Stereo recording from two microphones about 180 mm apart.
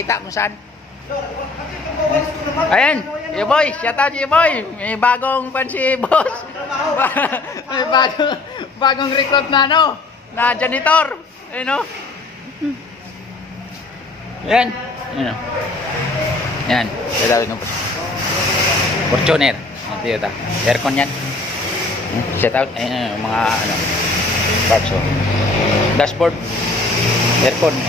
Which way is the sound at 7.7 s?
25° left (ahead or behind).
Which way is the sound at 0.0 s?
15° left (ahead or behind).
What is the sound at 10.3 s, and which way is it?
A man's voice, 10° left (ahead or behind).